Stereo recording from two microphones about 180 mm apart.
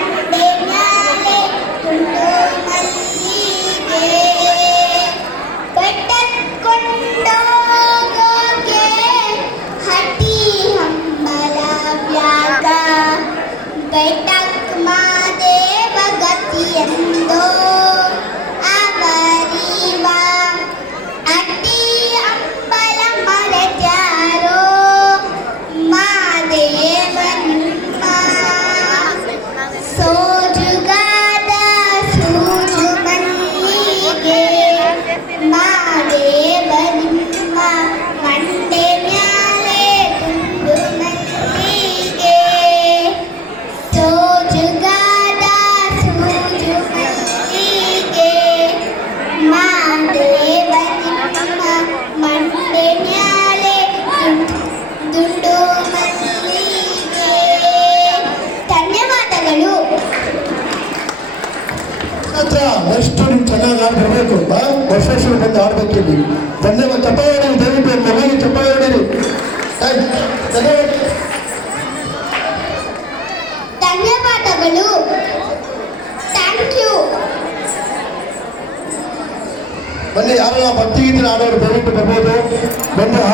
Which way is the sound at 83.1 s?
15° left (ahead or behind).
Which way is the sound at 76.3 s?
20° left (ahead or behind).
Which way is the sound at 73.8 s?
20° left (ahead or behind).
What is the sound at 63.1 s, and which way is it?
Music, 45° left (ahead or behind).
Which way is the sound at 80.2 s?
20° left (ahead or behind).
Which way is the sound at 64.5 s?
20° left (ahead or behind).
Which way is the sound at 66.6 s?
15° left (ahead or behind).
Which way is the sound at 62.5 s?
20° left (ahead or behind).